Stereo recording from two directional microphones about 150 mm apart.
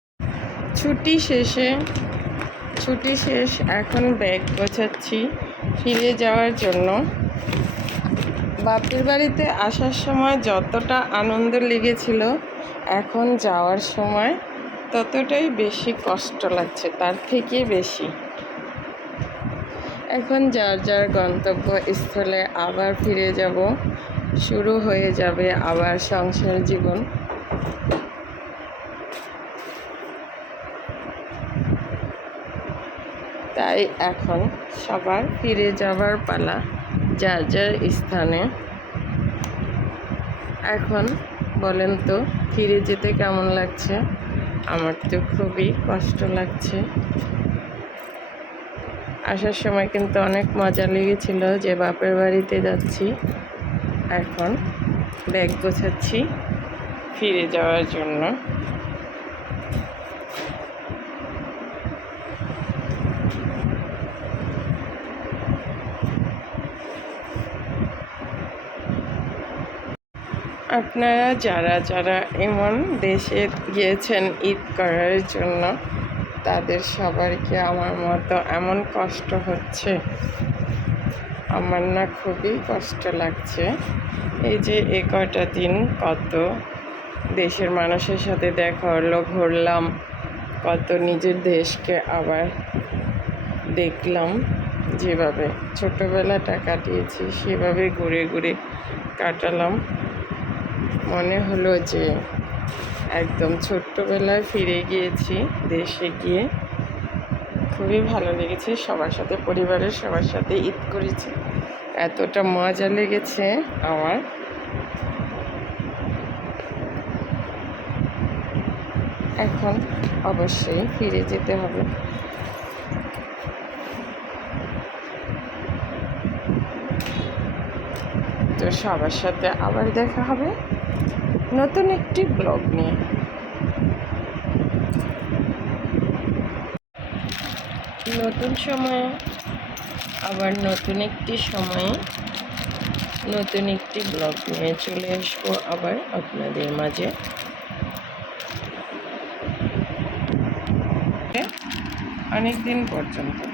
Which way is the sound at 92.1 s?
35° right (ahead or behind).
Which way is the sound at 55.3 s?
15° left (ahead or behind).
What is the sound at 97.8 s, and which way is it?
Speech, centre (ahead or behind).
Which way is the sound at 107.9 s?
Centre (ahead or behind).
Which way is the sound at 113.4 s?
20° left (ahead or behind).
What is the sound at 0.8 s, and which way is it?
Speech, 5° left (ahead or behind).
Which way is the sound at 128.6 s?
Centre (ahead or behind).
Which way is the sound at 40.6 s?
20° left (ahead or behind).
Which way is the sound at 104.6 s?
5° left (ahead or behind).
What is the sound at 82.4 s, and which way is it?
Speech, 25° left (ahead or behind).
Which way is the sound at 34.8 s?
5° left (ahead or behind).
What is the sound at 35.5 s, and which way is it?
Speech, 15° left (ahead or behind).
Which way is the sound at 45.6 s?
10° left (ahead or behind).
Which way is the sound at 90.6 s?
15° right (ahead or behind).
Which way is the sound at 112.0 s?
Centre (ahead or behind).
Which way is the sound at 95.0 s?
20° left (ahead or behind).